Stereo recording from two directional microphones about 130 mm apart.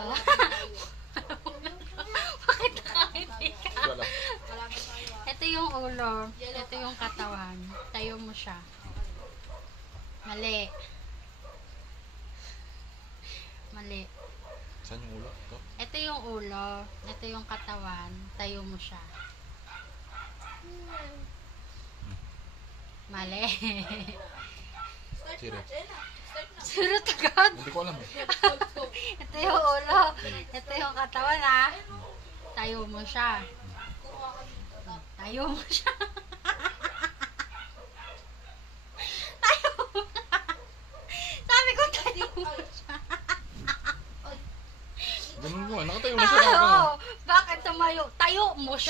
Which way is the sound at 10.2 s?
20° left (ahead or behind).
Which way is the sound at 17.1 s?
20° left (ahead or behind).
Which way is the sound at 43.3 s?
20° left (ahead or behind).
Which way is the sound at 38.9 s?
20° left (ahead or behind).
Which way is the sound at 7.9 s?
20° left (ahead or behind).